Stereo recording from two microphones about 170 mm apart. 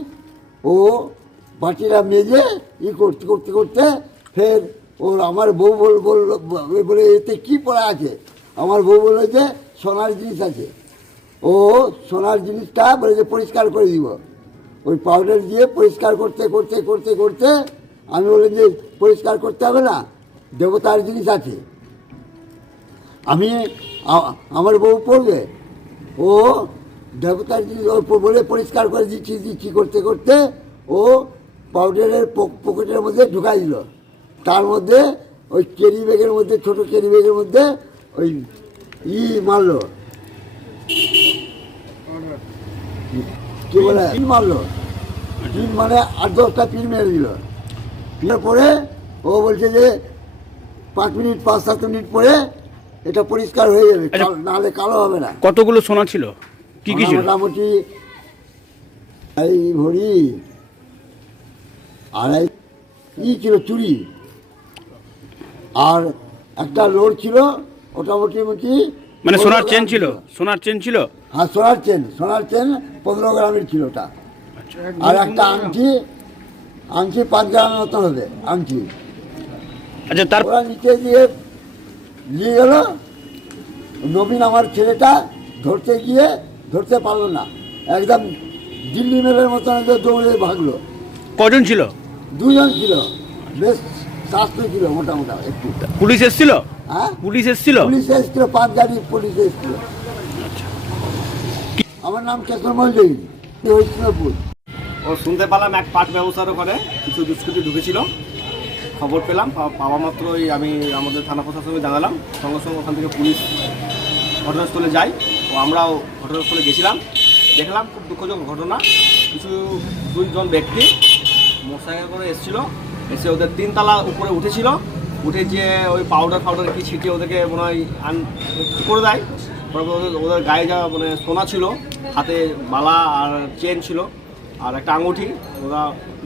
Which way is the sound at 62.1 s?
35° right (ahead or behind).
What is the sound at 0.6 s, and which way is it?
A man's voice, 35° right (ahead or behind).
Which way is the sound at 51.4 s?
15° right (ahead or behind).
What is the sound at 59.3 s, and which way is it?
A man's voice, 35° right (ahead or behind).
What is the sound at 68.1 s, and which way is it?
A man's voice, 35° right (ahead or behind).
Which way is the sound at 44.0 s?
35° right (ahead or behind).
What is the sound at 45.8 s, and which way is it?
A man's voice, 30° right (ahead or behind).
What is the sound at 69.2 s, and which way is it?
A man's voice, centre (ahead or behind).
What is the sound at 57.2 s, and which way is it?
A man's voice, 35° right (ahead or behind).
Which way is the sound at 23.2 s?
35° right (ahead or behind).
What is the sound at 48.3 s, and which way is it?
A man's voice, 35° right (ahead or behind).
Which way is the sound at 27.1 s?
35° right (ahead or behind).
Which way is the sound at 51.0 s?
35° right (ahead or behind).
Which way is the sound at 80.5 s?
30° right (ahead or behind).